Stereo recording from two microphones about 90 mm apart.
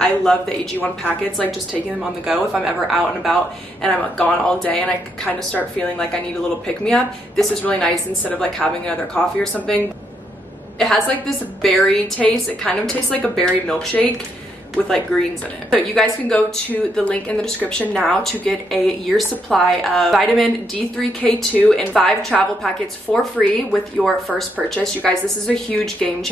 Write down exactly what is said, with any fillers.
I love the A G one packets, like just taking them on the go if I'm ever out and about and I'm gone all day and I kind of start feeling like I need a little pick-me-up. This is really nice instead of like having another coffee or something. It has like this berry taste. It kind of tastes like a berry milkshake with like greens in it. So you guys can go to the link in the description now to get a year's supply of vitamin D three K two and five travel packets for free with your first purchase. You guys, this is a huge game changer.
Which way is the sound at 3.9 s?
20° left (ahead or behind).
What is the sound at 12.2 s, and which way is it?
Speech, 15° left (ahead or behind).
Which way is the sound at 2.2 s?
5° right (ahead or behind).